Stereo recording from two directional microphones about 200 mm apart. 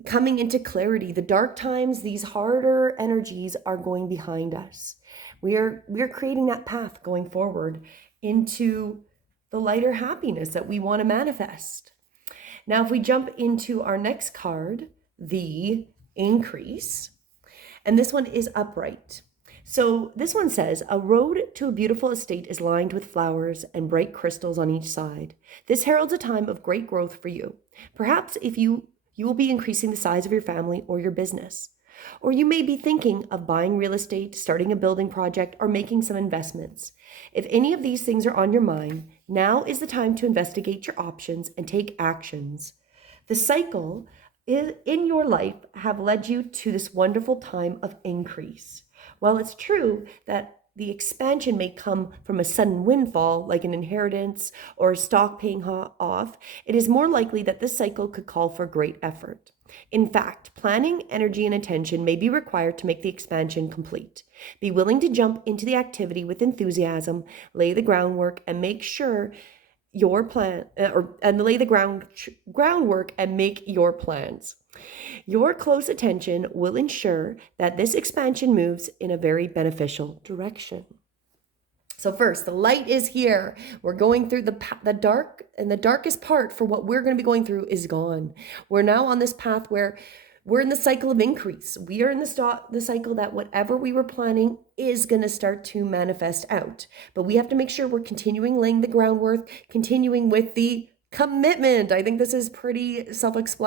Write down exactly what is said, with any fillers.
coming into clarity. The dark times, these harder energies are going behind us. We are, we are creating that path going forward into the lighter happiness that we want to manifest. Now, if we jump into our next card, the Increase, and this one is upright. So this one says, a road to a beautiful estate is lined with flowers and bright crystals on each side. This heralds a time of great growth for you. Perhaps if you, you will be increasing the size of your family or your business. Or you may be thinking of buying real estate, starting a building project, or making some investments. If any of these things are on your mind, now is the time to investigate your options and take actions. The cycle in your life have led you to this wonderful time of increase. While it's true that the expansion may come from a sudden windfall, like an inheritance or a stock paying off, it is more likely that this cycle could call for great effort. In fact, planning, energy, and attention may be required to make the expansion complete. Be willing to jump into the activity with enthusiasm, lay the groundwork, and make sure your plan uh, or and lay the ground groundwork and make your plans. Your close attention will ensure that this expansion moves in a very beneficial direction. So first, the light is here. We're going through the the dark, and the darkest part for what we're going to be going through is gone. We're now on this path where we're in the cycle of increase. We are in the st- the cycle that whatever we were planning is going to start to manifest out. But we have to make sure we're continuing laying the groundwork, continuing with the commitment. I think this is pretty self-explanatory.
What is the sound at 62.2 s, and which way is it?
Speech, 45° right (ahead or behind).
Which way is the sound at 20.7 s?
40° right (ahead or behind).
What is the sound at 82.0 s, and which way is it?
Speech, 45° right (ahead or behind).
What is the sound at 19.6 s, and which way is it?
A woman's voice, 40° right (ahead or behind).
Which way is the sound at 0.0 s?
50° right (ahead or behind).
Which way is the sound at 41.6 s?
40° right (ahead or behind).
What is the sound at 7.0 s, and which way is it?
A woman's voice, 35° right (ahead or behind).